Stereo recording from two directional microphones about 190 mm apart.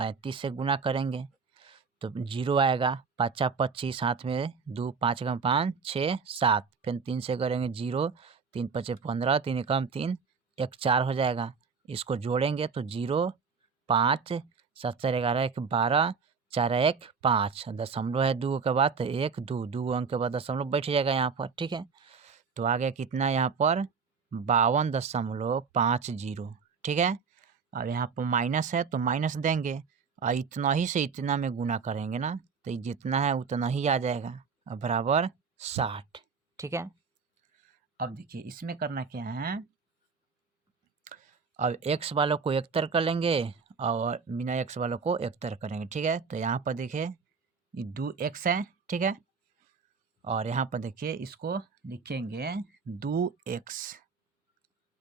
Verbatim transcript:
पैंतीस से गुना करेंगे तो जीरो आएगा, पच्चा पच्चीस, हाथ में दो, पाँच कम पाँच, छः सात, फिर तीन से करेंगे जीरो, तीन पच्चे पंद्रह, तीन कम तीन, एक चार हो जाएगा। इसको जोड़ेंगे तो जीरो पाँच, सात चार ग्यारह, एक बारह, चार एक पाँच, दशमलव है दो के बाद तो एक दो, दो अंक के बाद दशमलव बैठ जाएगा यहाँ पर। ठीक है, तो आ गया कितना यहाँ पर बावन दशमलव पाँच जीरो। ठीक है, अब यहाँ पर माइनस है तो माइनस देंगे और इतना ही से इतना में गुना करेंगे ना तो जितना है उतना ही आ जाएगा, अब बराबर साठ। ठीक है, अब देखिए इसमें करना क्या है, अब एक्स वालों को एक तरह कर लेंगे और बिना एक्स वालों को एक तरह करेंगे। ठीक है, तो यहाँ पर देखिए ये दो एक्स है। ठीक है, और यहाँ पर देखिए इसको लिखेंगे दो एक्स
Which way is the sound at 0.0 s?
25° right (ahead or behind).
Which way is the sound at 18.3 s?
30° right (ahead or behind).